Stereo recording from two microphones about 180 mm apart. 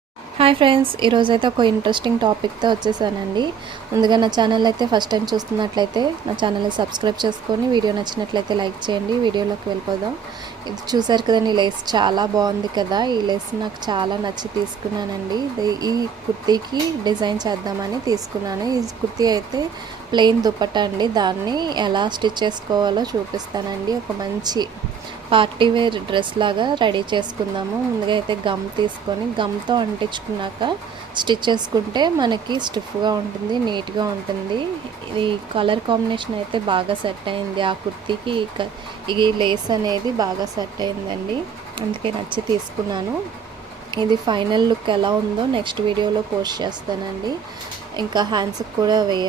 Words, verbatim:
Hi friends, ఈరోజు అయితే ఒక ఇంట్రెస్టింగ్ టాపిక్తో వచ్చేసానండి. ముందుగా నా ఛానల్ అయితే ఫస్ట్ టైం చూస్తున్నట్లయితే నా ఛానల్ని సబ్స్క్రైబ్ చేసుకొని వీడియో నచ్చినట్లయితే లైక్ చేయండి. వీడియోలోకి వెళ్ళిపోదాం. ఇది చూసారు కదండి, ఈ లేస్ చాలా బాగుంది కదా. ఈ లేస్ నాకు చాలా నచ్చి తీసుకున్నానండి. ఈ కుర్తీకి డిజైన్ చేద్దామని తీసుకున్నాను. ఈ కుర్తీ అయితే ప్లెయిన్ దుపట్టా అండి. దాన్ని ఎలా స్టిచ్ చేసుకోవాలో చూపిస్తానండి. ఒక మంచి పార్టీ వేర్ డ్రెస్ లాగా రెడీ చేసుకుందాము. ముందుగా అయితే గమ్ తీసుకొని గమ్తో అంటించుకున్నాక స్టిచ్ చేసుకుంటే మనకి స్టిఫ్గా ఉంటుంది, నీట్గా ఉంటుంది. ఈ కలర్ కాంబినేషన్ అయితే బాగా సెట్ అయింది. ఆ కుర్తీకి ఈ లేస్ అనేది బాగా సెట్ అయిందండి. అందుకే నచ్చి తీసుకున్నాను. ఇది ఫైనల్ లుక్ ఎలా ఉందో నెక్స్ట్ వీడియోలో పోస్ట్ చేస్తానండి. ఇంకా హ్యాండ్స్కి కూడా వేయాలి.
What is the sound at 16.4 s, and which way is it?
A woman's voice, 20° right (ahead or behind).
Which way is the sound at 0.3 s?
30° right (ahead or behind).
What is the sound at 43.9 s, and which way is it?
Speech, 25° right (ahead or behind).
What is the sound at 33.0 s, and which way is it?
Speech, 25° right (ahead or behind).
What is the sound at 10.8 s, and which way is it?
Speech, 25° right (ahead or behind).